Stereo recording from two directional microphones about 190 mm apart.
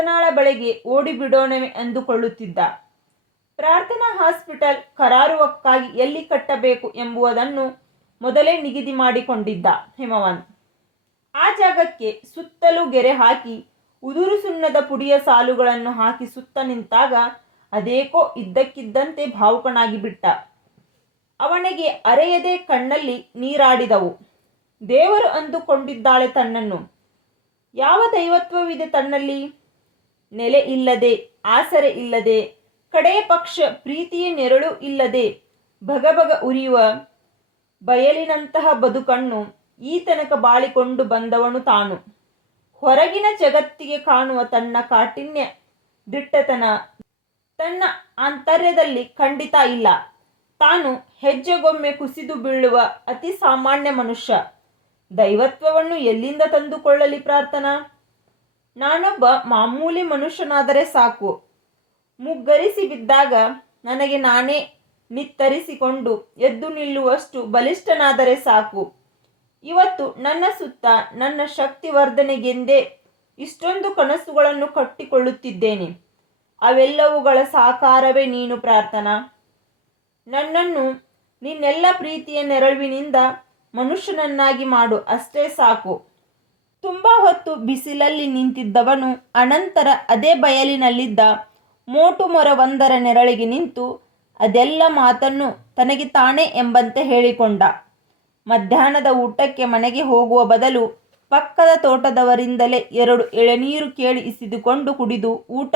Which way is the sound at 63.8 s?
30° right (ahead or behind).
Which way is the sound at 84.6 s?
30° right (ahead or behind).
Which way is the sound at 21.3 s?
30° right (ahead or behind).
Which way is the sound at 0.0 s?
30° right (ahead or behind).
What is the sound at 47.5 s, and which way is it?
A woman's voice, 30° right (ahead or behind).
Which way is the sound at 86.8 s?
30° right (ahead or behind).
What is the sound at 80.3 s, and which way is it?
Speech, 30° right (ahead or behind).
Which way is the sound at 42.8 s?
30° right (ahead or behind).